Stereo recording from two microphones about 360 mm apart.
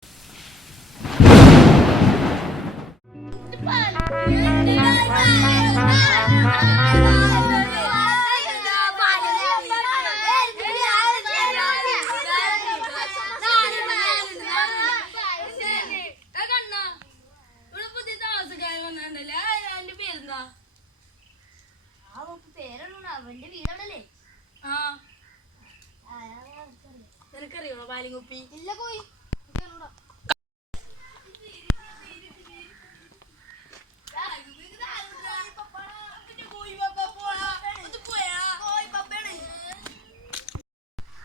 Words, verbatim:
അവന്റെ വീടാണല്ലേ? നിനക്കറിയോ പാലിങ്കുപ്പി? ഇല്ല പോയി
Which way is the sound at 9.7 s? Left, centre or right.
Centre.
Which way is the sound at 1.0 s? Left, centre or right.
Centre.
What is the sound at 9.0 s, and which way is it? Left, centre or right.
Child singing, centre.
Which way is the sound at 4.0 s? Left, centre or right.
Centre.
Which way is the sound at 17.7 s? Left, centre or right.
Left.